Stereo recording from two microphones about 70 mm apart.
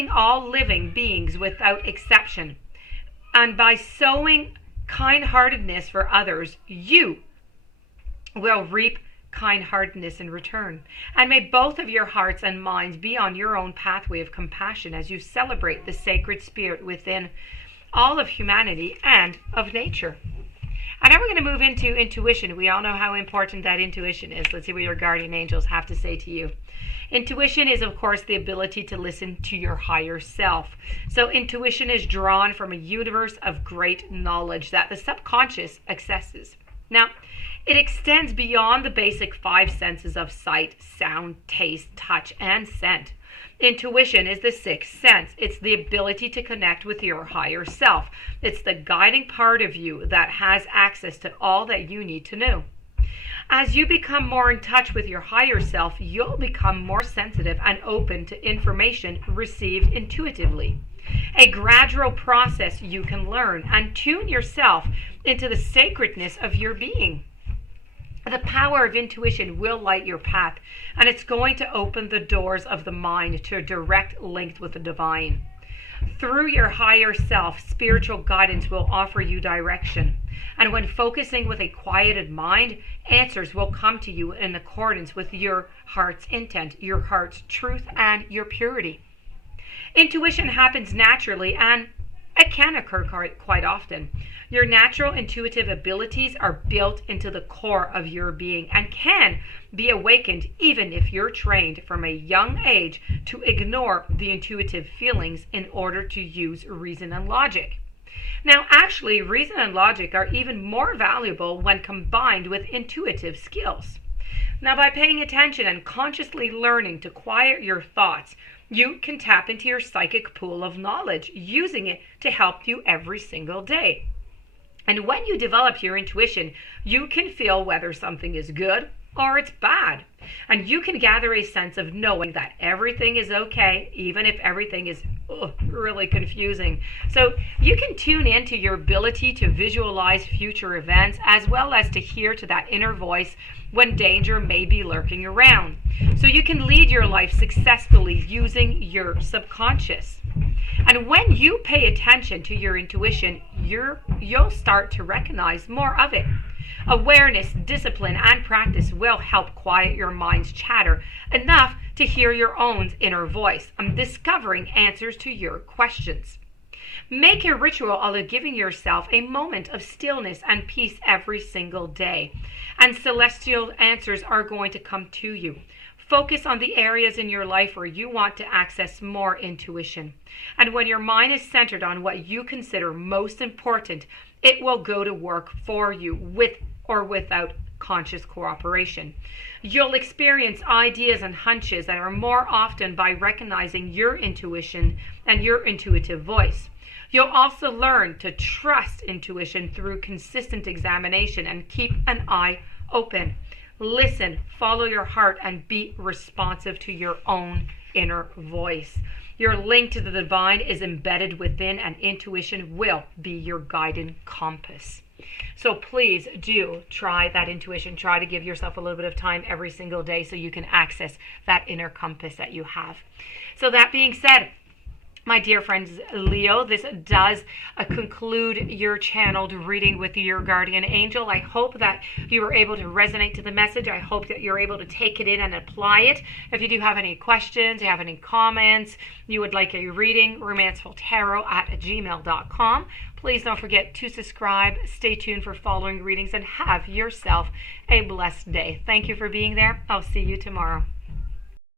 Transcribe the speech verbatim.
all living beings without exception. And by sowing kind-heartedness for others, you will reap kind-heartedness in return. And may both of your hearts and minds be on your own pathway of compassion as you celebrate the sacred spirit within all of humanity and of nature. And now we're going to move into intuition. We all know how important that intuition is. Let's see what your guardian angels have to say to you. Intuition is, of course, the ability to listen to your higher self. So intuition is drawn from a universe of great knowledge that the subconscious accesses. Now, it extends beyond the basic five senses of sight, sound, taste, touch, and scent. Intuition is the sixth sense. It's the ability to connect with your higher self. It's the guiding part of you that has access to all that you need to know. As you become more in touch with your higher self, you'll become more sensitive and open to information received intuitively. A gradual process you can learn and tune yourself into the sacredness of your being. The power of intuition will light your path, and it's going to open the doors of the mind to a direct link with the divine. Through your higher self, spiritual guidance will offer you direction. And when focusing with a quieted mind, answers will come to you in accordance with your heart's intent, your heart's truth, and your purity. Intuition happens naturally, and it can occur quite often. Your natural intuitive abilities are built into the core of your being and can be awakened even if you're trained from a young age to ignore the intuitive feelings in order to use reason and logic. Now, actually, reason and logic are even more valuable when combined with intuitive skills. Now, by paying attention and consciously learning to quiet your thoughts, you can tap into your psychic pool of knowledge, using it to help you every single day. And when you develop your intuition, you can feel whether something is good or it's bad. And you can gather a sense of knowing that everything is okay, even if everything is ugh, really confusing. So you can tune into your ability to visualize future events, as well as to hear to that inner voice when danger may be lurking around. So you can lead your life successfully using your subconscious. And when you pay attention to your intuition, you're, you'll start to recognize more of it. Awareness, discipline, and practice will help quiet your mind's chatter enough to hear your own inner voice and discovering answers to your questions. Make a ritual of giving yourself a moment of stillness and peace every single day, and celestial answers are going to come to you. Focus on the areas in your life where you want to access more intuition. And when your mind is centered on what you consider most important, it will go to work for you with or without conscious cooperation. You'll experience ideas and hunches that are more often by recognizing your intuition and your intuitive voice. You'll also learn to trust intuition through consistent examination and keep an eye open. Listen, follow your heart, and be responsive to your own inner voice. Your link to the divine is embedded within, and intuition will be your guiding compass. So please do try that intuition. Try to give yourself a little bit of time every single day so you can access that inner compass that you have. So that being said, my dear friends, Leo, this does uh, conclude your channeled reading with your guardian angel. I hope that you were able to resonate to the message. I hope that you're able to take it in and apply it. If you do have any questions, you have any comments, you would like a reading, romanceful tarot at gmail dot com. Please don't forget to subscribe, stay tuned for following readings, and have yourself a blessed day. Thank you for being there. I'll see you tomorrow.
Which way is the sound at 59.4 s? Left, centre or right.
Right.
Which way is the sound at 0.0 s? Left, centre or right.
Right.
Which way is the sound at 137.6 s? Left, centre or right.
Right.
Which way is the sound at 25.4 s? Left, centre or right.
Right.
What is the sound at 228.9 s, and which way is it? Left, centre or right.
Speech, right.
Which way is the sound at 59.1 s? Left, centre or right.
Right.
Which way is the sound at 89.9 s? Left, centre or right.
Right.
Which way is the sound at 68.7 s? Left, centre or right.
Right.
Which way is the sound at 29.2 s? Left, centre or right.
Right.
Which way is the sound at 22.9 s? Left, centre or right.
Right.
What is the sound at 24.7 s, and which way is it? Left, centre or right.
Speech, right.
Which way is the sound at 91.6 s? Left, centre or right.
Right.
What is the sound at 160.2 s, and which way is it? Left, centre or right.
A woman's voice, right.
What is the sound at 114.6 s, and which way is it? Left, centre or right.
A woman's voice, right.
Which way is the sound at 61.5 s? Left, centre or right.
Right.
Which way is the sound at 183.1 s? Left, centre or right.
Right.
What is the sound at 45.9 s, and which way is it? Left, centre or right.
Speech, right.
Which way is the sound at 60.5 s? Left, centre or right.
Right.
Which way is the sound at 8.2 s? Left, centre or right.
Right.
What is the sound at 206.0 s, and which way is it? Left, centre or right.
Speech, right.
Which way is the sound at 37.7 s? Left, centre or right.
Right.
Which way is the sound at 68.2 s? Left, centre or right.
Right.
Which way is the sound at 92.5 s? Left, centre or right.
Right.